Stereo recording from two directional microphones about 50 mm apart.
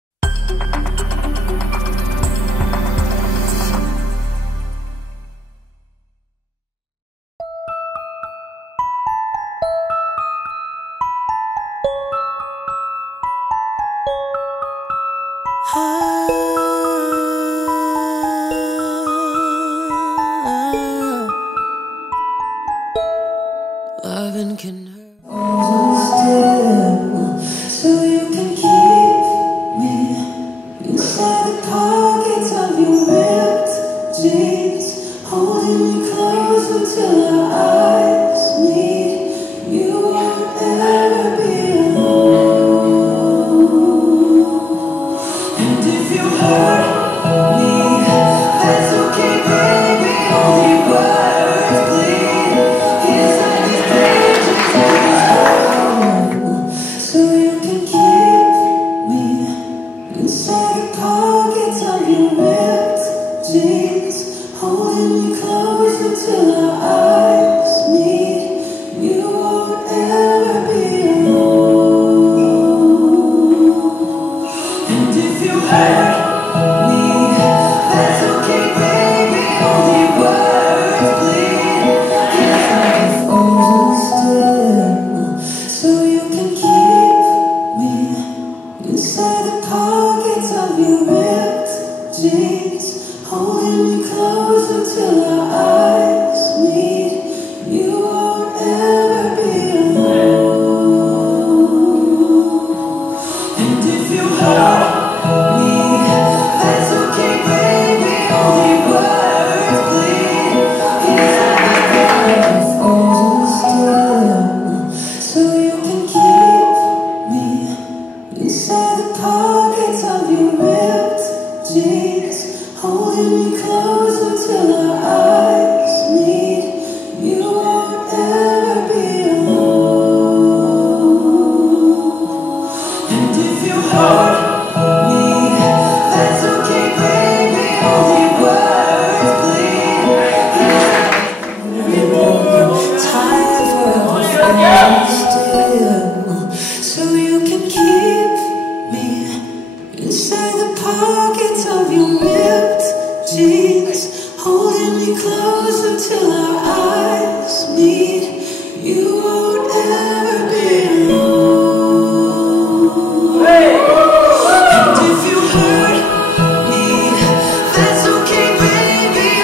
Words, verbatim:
Loving can hurt. So you can keep me inside the pockets of your ripped jeans, holding me close until our eyes meet. You won't ever be alone. And if you hurt me, that's okay, baby. Only words bleed inside these pages of this world. So you can keep me inside the pockets of your ripped jeans, holding me close until our eyes meet. You won't ever be alone. And if you hurt me, that's okay, baby. Only words bleed inside the frozen still. So you can keep me inside the pockets of your ripped jeans, holding me close until our eyes meet. You won't ever be alone. And if you hurt me, that's okay, baby. Only words bleed inside the frozen still. So you can keep me inside the pockets of your ripped jeans, holding me close until our eyes meet. You won't ever be alone. And if you hurt me, that's okay, baby. Only words bleed inside. Time for still. So you can keep me inside the pockets of your ripped jeans, holding me close until our eyes meet. You won't ever be alone.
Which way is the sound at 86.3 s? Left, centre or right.
Right.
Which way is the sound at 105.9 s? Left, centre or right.
Right.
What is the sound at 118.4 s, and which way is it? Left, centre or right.
Music, right.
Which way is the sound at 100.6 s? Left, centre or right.
Right.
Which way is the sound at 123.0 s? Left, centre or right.
Right.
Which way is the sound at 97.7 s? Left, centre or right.
Right.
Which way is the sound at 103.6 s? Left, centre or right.
Right.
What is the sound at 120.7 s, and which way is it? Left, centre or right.
Music, right.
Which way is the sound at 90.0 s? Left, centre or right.
Right.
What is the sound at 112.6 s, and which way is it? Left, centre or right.
Music, right.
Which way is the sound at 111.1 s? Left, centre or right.
Left.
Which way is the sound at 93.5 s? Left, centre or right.
Right.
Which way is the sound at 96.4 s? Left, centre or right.
Right.